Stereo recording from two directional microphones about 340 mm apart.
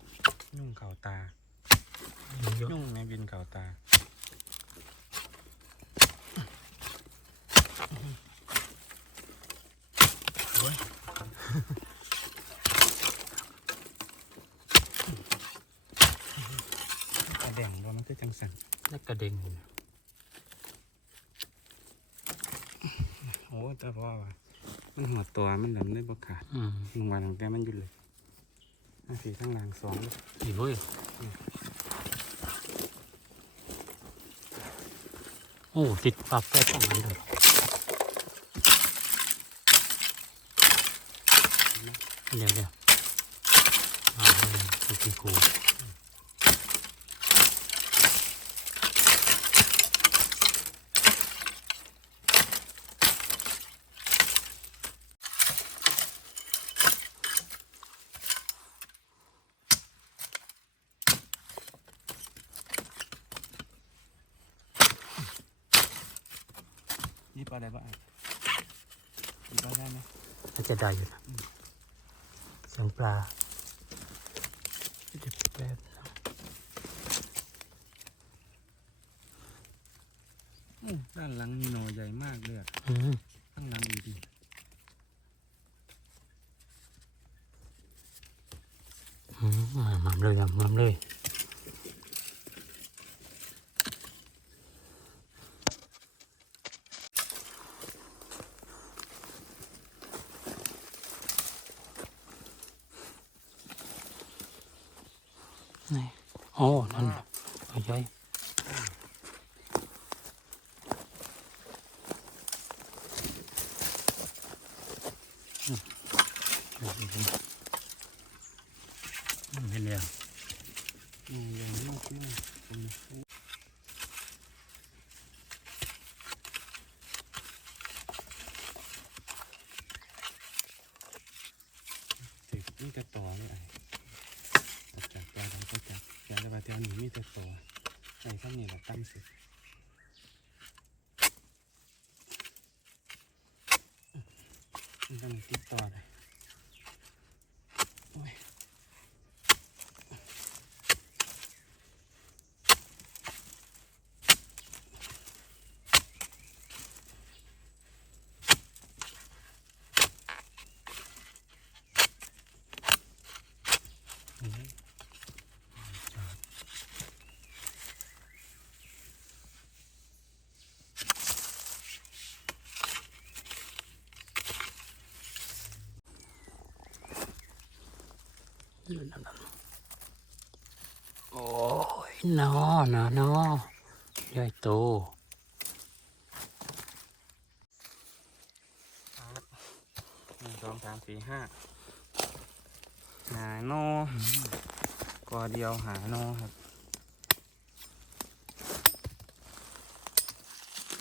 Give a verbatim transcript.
ยุ่งเข่าตายุ่งในบินเข่าตาโอ้ยกระเด้งว่ามันคือจังสันนักกระเด้งอยู่นะโอ้แต่เพราะว่ามันหัวตัวมันดำได้บ่ขาดลงมาตั้งแต่มันหยุดเลยสีทั้งหลังสองอีกเลยโอ้ติดปากแก้สองอันเลยเดี๋ยวเดี๋ยวอ่าดูที่คูนี่ปลาได้บ้างนี่ปลาได้ไหมถ้าจะได้อยู่นะเสียงปลาเด็กแป๊บด้านหลังมีหน่อใหญ่มากเลยข้างหลังดีๆมันเลยมันเลยนี่โอ้นั่นเอาใหญ่เห็นแล้วอย่างนี้ก็ติดนี่จะต่อเลยจับปลาเราก็จับจับปลาเที่ยวหนีมีแต่ตัวในข้างนี้เราตั้งเสร็จมันต้องติดต่อเลยโอ้ยโอ้ยนอนะนอใหญ่โตหนึ่งสองสามสี่ห้าหาโนกอเดียวหาโนครับ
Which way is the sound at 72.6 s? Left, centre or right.
Centre.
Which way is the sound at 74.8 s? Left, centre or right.
Centre.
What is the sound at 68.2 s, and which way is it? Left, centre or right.
Zipper, centre.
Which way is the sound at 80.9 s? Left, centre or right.
Left.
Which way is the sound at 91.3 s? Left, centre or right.
Left.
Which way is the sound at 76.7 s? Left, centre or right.
Centre.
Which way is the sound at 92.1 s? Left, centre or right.
Left.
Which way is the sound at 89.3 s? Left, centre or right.
Centre.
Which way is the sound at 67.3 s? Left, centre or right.
Left.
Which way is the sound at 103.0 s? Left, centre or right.
Centre.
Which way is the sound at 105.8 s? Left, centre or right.
Centre.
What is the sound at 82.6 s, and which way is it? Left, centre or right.
Speech, centre.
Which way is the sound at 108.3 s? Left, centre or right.
Centre.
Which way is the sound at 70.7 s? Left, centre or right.
Centre.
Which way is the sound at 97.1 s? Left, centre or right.
Centre.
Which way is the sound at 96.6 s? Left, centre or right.
Centre.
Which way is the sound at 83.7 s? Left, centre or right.
Centre.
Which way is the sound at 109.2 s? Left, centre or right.
Centre.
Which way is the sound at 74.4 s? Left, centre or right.
Centre.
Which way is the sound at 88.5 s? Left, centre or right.
Centre.